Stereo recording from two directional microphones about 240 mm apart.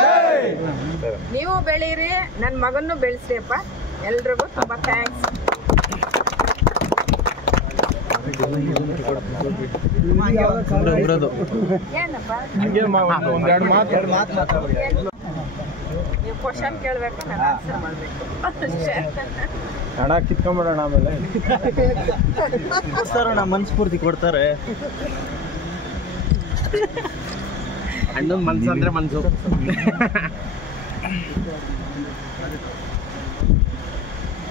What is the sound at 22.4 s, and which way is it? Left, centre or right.
Speech, centre.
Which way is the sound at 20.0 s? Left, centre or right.
Centre.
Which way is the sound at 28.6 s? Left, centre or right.
Centre.